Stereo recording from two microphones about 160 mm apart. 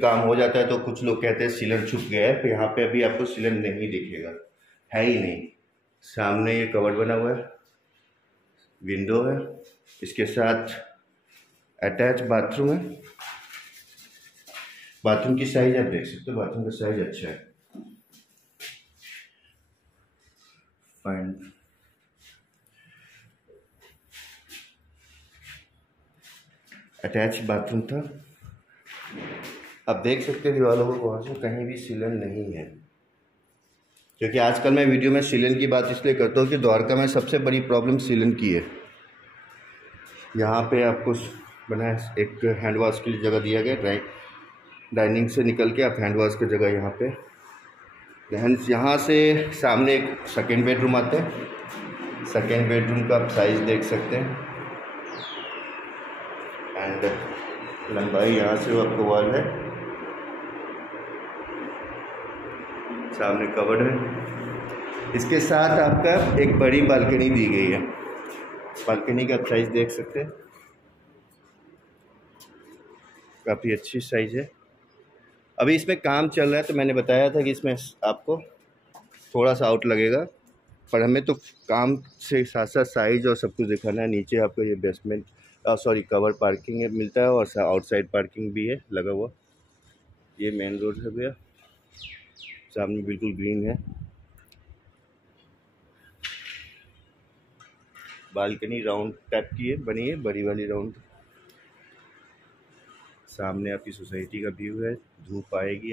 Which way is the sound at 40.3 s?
15° right (ahead or behind).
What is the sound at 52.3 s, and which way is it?
Speech, 5° right (ahead or behind).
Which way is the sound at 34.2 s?
Centre (ahead or behind).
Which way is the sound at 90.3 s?
20° left (ahead or behind).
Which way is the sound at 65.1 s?
25° right (ahead or behind).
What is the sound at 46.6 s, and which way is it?
A man's voice, 10° left (ahead or behind).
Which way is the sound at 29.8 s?
10° right (ahead or behind).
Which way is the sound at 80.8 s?
25° right (ahead or behind).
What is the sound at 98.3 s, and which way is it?
Speech, 10° left (ahead or behind).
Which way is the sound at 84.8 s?
25° left (ahead or behind).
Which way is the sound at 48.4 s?
10° right (ahead or behind).